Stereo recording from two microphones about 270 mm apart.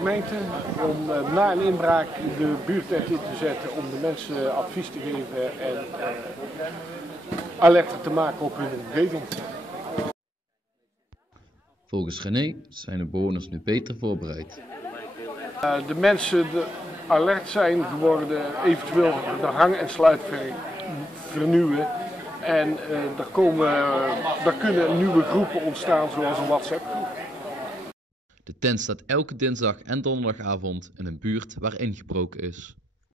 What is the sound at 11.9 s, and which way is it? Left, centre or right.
Speech, centre.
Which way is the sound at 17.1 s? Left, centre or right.
Centre.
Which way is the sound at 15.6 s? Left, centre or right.
Centre.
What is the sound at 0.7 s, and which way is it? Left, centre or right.
Speech, centre.